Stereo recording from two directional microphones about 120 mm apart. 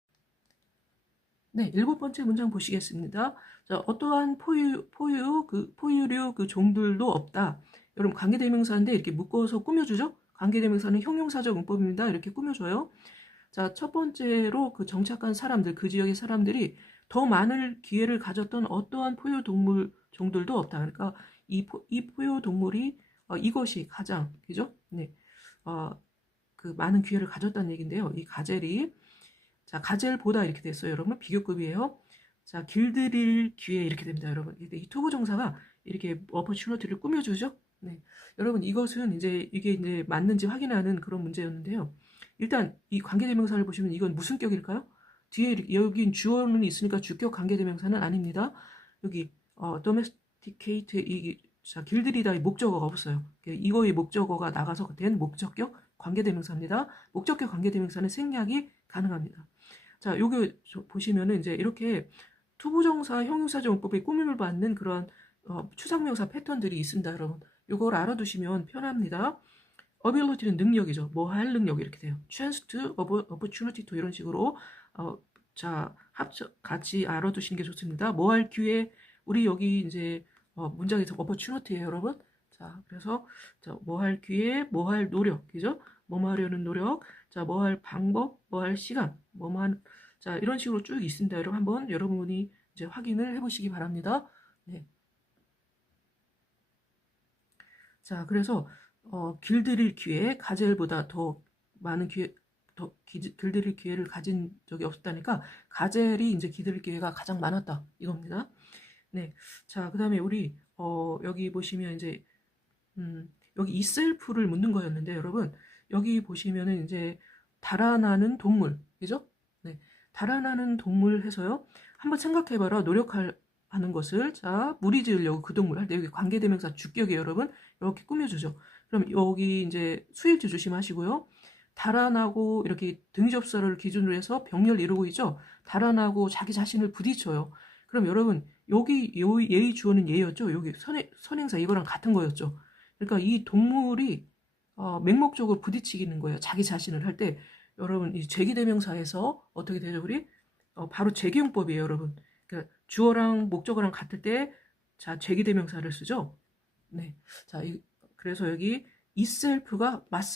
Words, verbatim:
네, 일곱 번째 문장 보시겠습니다. 자, 어떠한 포유, 포유, 그, 포유류 그 종들도 없다. 여러분, 관계대명사인데 이렇게 묶어서 꾸며주죠? 관계대명사는 형용사적 문법입니다. 이렇게 꾸며줘요. 자, 첫 번째로 그 정착한 사람들, 그 지역의 사람들이 더 많은 기회를 가졌던 어떠한 포유동물 종들도 없다. 그러니까 이, 포, 이 포유동물이, 어, 이것이 가장, 그죠? 네. 어, 그 많은 기회를 가졌다는 얘기인데요. 이 가젤이, 자, 가젤보다 이렇게 됐어요. 여러분, 비교급이에요. 자, 길들일 기회 이렇게 됩니다. 여러분, 이 투부정사가 이렇게 opportunity를 꾸며주죠. 네. 여러분, 이것은 이제 이게 이제 맞는지 확인하는 그런 문제였는데요. 일단 이 관계대명사를 보시면 이건 무슨 격일까요? 뒤에 여긴 주어는 있으니까 주격 관계대명사는 아닙니다. 여기 어, domesticate 이 자, 길들이다의 목적어가 없어요. 이거의 목적어가 나가서 된 목적격 관계대명사입니다. 목적격 관계대명사는 생략이 가능합니다. 자, 요게 보시면은 이제 이렇게 투부정사, 형용사적 문법의 꾸밈을 받는 그런 어, 추상명사 패턴들이 있습니다, 여러분. 요걸 알아두시면 편합니다. ability는 능력이죠. 뭐 할 능력 이렇게 돼요. chance to, opportunity to 이런 식으로 어, 자 합쳐 같이 알아두시는 게 좋습니다. 뭐 할 기회 우리 여기 이제 어, 문장에서 opportunity예요, 여러분. 자, 그래서 자, 뭐 할 기회, 뭐 할 노력, 그죠? 뭐 하려는 노력, 자, 뭐 할 방법, 뭐 할 시간, 뭐만 자 이런 식으로 쭉 있습니다. 여러분 한번 여러분이 이제 확인을 해보시기 바랍니다. 네. 자, 그래서 어, 길들일 기회, 가젤보다 더 많은 기회, 더 기, 길들일 기회를 가진 적이 없었다니까 가젤이 이제 길들일 기회가 가장 많았다 이겁니다. 네, 자, 그다음에 우리 어, 여기 보시면 이제 음, 여기 이셀프를 묻는 거였는데 여러분 여기 보시면은 이제 달아나는 동물, 그죠? 네, 달아나는 동물 해서요. 한번 생각해봐라. 노력할 하는 것을 자 무리 지으려고 그 동물 할 때 여기 관계대명사 주격이에요, 여러분. 이렇게 꾸며주죠. 그럼 여기 이제 수일주 조심하시고요. 달아나고 이렇게 등접사를 기준으로 해서 병렬 이루고 있죠. 달아나고 자기 자신을 부딪혀요. 그럼 여러분 여기 요 예의 주어는 예였죠. 여기 선행, 선행사 이거랑 같은 거였죠. 그러니까 이 동물이 어, 맹목적으로 부딪히기는 거예요. 자기 자신을 할 때 여러분 이 제기대명사에서 어떻게 되죠, 우리? 어, 바로 제기용법이에요, 여러분. 그러니까 주어랑 목적어랑 같을 때 자 제기대명사를 쓰죠. 네, 자 이, 그래서 여기 이셀프가 맞습니다.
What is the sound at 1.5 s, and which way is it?
Speech, 25° left (ahead or behind).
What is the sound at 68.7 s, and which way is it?
Speech, 20° left (ahead or behind).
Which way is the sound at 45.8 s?
30° left (ahead or behind).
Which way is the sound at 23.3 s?
25° left (ahead or behind).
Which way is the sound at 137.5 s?
30° left (ahead or behind).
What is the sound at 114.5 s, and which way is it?
Speech, 20° left (ahead or behind).